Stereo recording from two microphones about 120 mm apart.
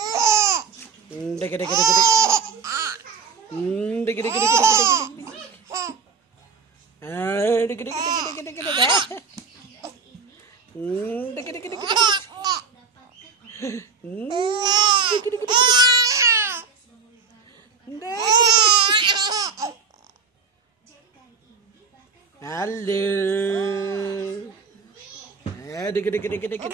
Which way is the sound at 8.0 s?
30° right (ahead or behind).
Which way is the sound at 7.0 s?
20° left (ahead or behind).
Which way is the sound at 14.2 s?
40° right (ahead or behind).